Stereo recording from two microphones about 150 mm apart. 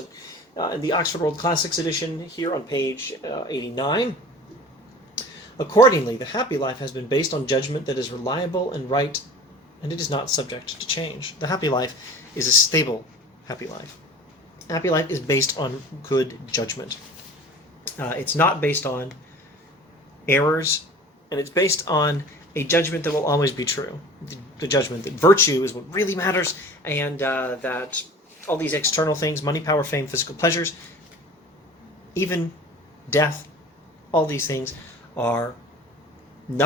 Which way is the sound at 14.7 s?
20° left (ahead or behind).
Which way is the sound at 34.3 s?
20° left (ahead or behind).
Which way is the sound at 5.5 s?
25° left (ahead or behind).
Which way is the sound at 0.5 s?
25° left (ahead or behind).